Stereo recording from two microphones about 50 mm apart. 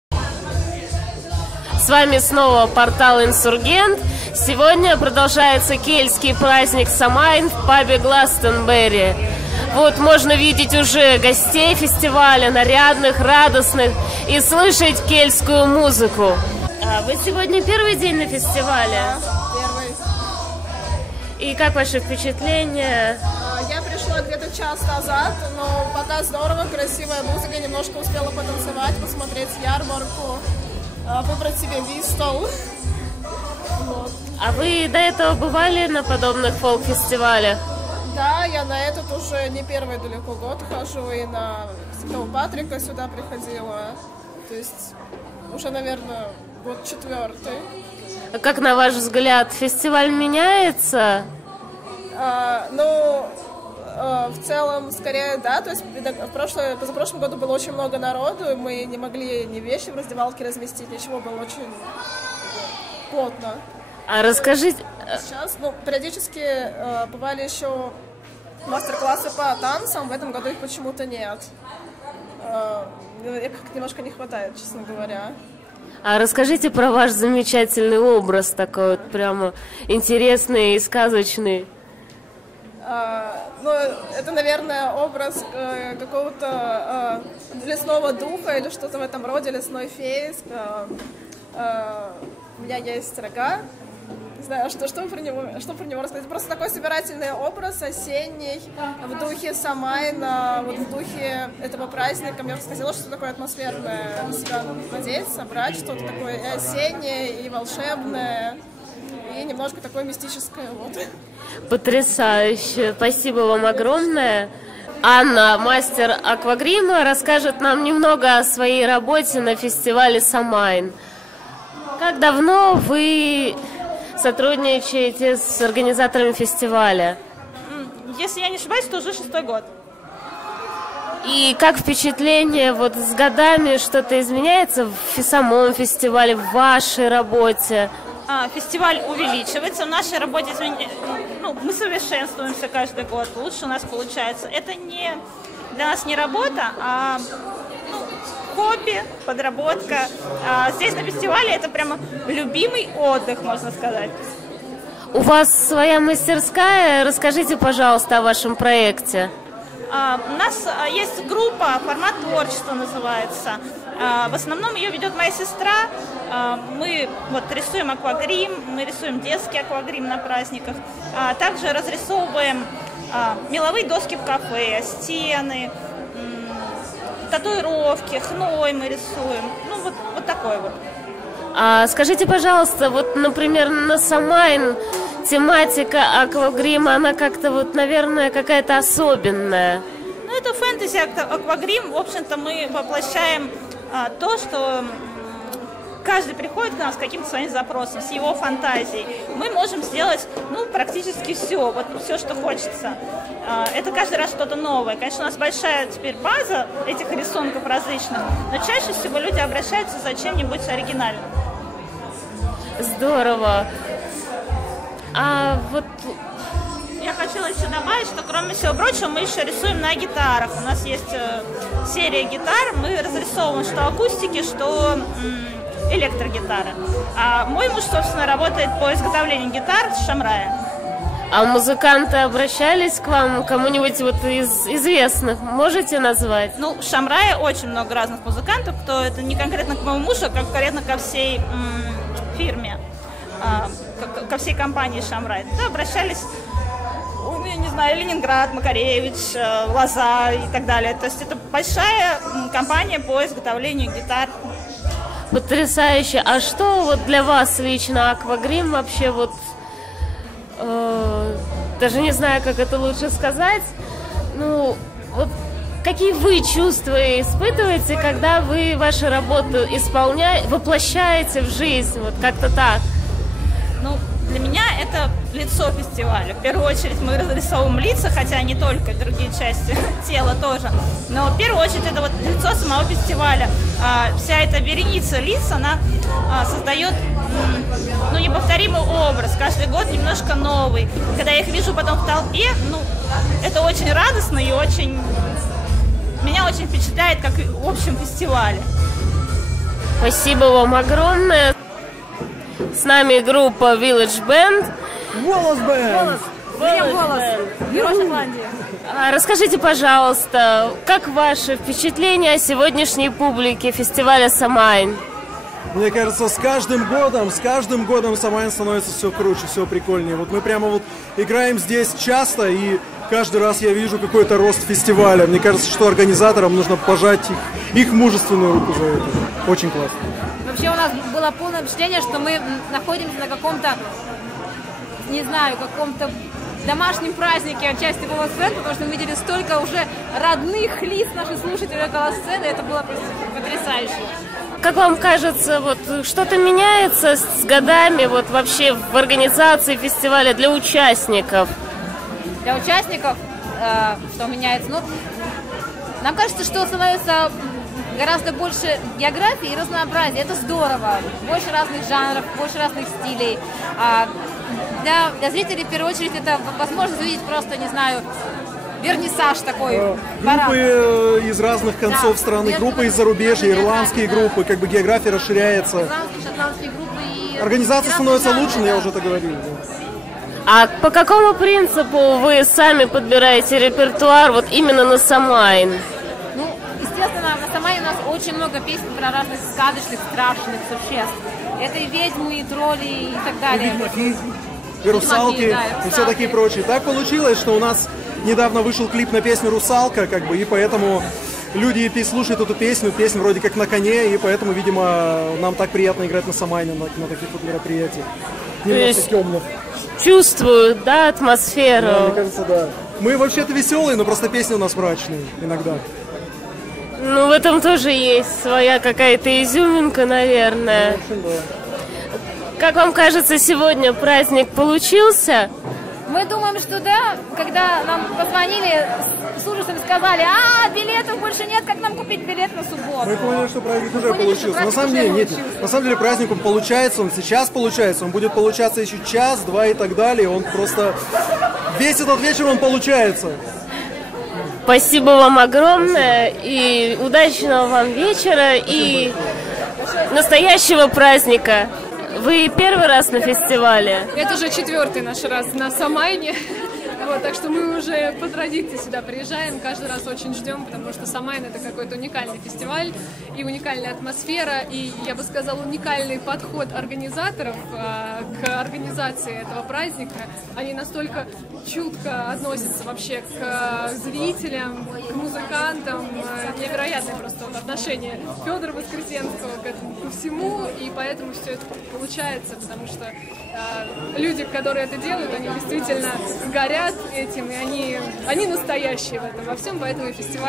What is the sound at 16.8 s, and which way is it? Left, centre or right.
Speech, left.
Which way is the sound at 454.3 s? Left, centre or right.
Centre.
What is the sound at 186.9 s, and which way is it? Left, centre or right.
A woman's voice, centre.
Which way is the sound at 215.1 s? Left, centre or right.
Centre.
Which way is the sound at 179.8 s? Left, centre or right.
Centre.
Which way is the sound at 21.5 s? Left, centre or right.
Centre.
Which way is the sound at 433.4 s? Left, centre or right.
Right.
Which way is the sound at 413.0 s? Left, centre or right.
Right.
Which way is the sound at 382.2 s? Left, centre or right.
Left.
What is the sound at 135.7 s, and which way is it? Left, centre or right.
A woman's voice, centre.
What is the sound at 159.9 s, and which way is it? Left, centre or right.
A woman's voice, centre.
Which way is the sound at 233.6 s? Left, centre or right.
Centre.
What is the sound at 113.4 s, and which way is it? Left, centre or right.
A woman's voice, centre.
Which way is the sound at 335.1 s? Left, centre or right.
Left.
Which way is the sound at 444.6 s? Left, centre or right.
Centre.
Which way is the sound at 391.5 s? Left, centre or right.
Left.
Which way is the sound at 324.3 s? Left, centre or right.
Centre.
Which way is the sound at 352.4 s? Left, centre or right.
Left.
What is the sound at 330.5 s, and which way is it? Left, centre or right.
Speech, left.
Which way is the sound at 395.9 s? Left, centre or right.
Left.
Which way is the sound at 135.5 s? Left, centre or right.
Centre.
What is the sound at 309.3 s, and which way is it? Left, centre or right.
Speech, centre.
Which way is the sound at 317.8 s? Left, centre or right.
Centre.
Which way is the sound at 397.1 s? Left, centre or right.
Left.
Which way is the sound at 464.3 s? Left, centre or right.
Centre.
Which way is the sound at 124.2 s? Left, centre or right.
Centre.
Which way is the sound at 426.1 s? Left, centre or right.
Left.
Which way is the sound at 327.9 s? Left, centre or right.
Left.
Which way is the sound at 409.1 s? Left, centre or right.
Right.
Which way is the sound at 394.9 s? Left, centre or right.
Centre.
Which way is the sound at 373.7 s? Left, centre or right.
Centre.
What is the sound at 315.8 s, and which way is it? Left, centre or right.
Speech, centre.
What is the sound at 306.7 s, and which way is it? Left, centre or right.
Speech, left.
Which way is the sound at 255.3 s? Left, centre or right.
Centre.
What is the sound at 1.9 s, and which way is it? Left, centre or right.
Speech, centre.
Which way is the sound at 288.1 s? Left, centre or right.
Centre.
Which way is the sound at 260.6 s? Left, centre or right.
Centre.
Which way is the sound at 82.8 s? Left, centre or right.
Centre.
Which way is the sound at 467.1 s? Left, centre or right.
Centre.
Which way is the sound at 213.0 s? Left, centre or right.
Centre.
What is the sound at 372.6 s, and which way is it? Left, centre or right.
Speech, centre.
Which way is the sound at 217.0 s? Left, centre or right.
Centre.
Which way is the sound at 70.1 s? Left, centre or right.
Centre.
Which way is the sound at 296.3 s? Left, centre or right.
Centre.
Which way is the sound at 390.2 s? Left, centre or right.
Left.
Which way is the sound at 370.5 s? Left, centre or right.
Right.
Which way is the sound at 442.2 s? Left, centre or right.
Centre.